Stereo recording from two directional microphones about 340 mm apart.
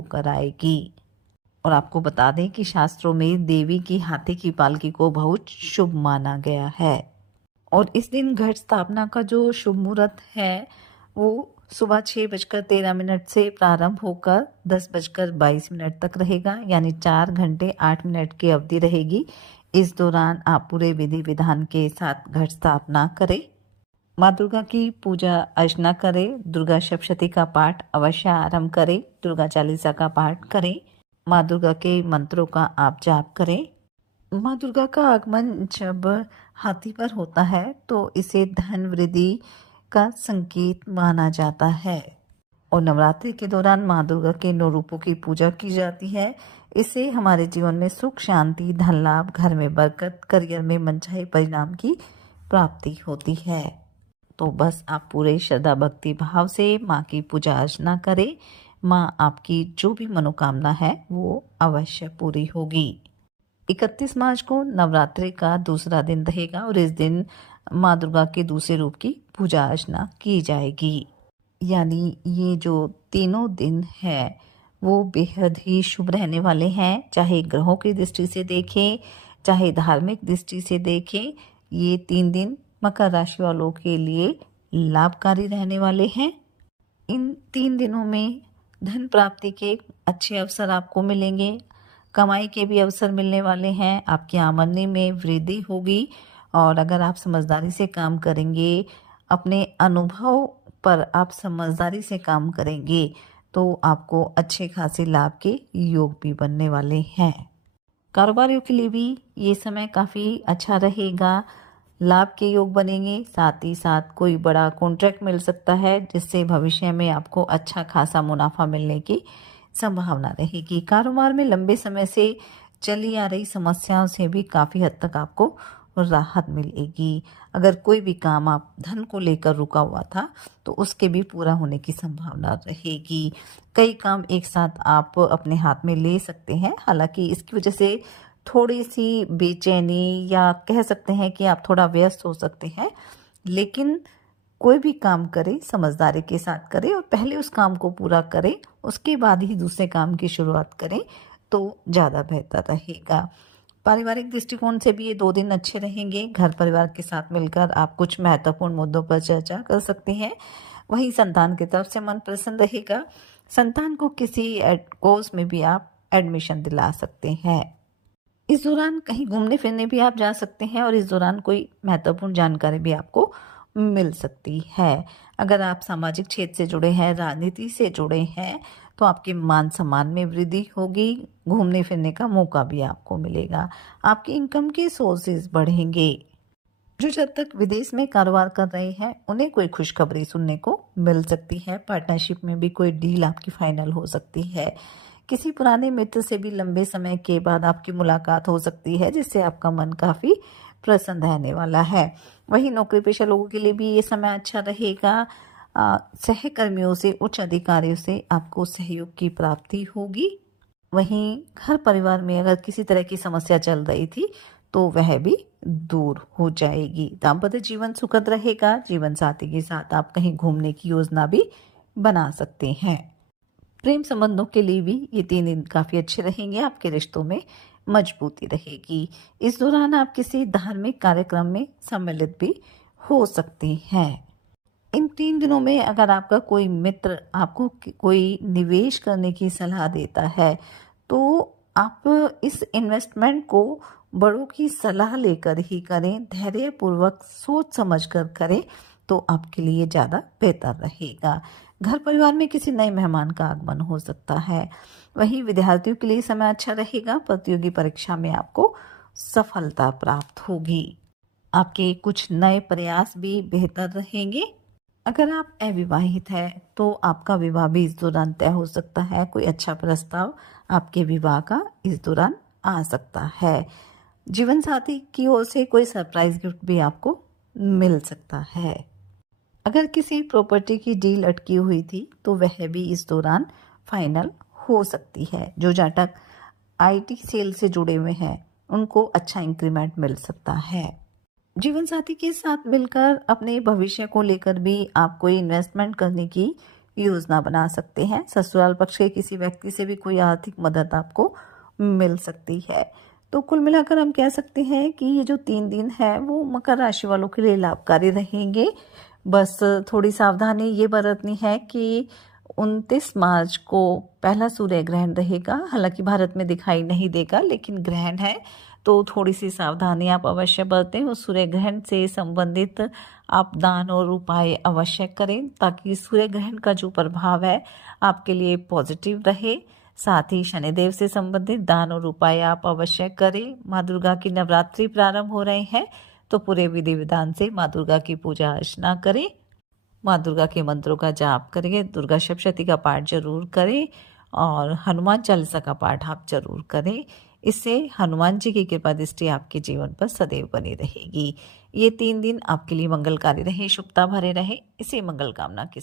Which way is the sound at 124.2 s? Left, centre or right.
Right.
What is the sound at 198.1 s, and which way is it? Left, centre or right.
A woman's voice, right.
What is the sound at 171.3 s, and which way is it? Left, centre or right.
Speech, right.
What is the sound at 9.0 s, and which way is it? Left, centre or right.
A woman's voice, centre.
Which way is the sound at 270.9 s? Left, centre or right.
Right.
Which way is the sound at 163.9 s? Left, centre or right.
Right.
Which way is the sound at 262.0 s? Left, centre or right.
Right.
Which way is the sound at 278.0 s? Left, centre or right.
Centre.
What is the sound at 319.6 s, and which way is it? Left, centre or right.
Speech, centre.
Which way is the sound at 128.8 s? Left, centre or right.
Centre.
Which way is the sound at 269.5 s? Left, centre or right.
Centre.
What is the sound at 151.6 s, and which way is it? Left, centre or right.
A woman's voice, right.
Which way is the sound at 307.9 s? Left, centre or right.
Right.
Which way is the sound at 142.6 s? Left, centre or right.
Centre.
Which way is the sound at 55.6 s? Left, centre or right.
Right.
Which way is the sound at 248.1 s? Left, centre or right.
Right.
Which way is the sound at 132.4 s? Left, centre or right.
Centre.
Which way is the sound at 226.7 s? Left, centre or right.
Right.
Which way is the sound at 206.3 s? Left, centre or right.
Centre.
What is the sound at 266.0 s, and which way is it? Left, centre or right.
Speech, centre.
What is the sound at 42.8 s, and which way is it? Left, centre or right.
Speech, right.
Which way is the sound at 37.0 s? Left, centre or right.
Centre.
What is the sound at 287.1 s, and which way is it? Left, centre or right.
A woman's voice, centre.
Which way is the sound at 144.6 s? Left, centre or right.
Right.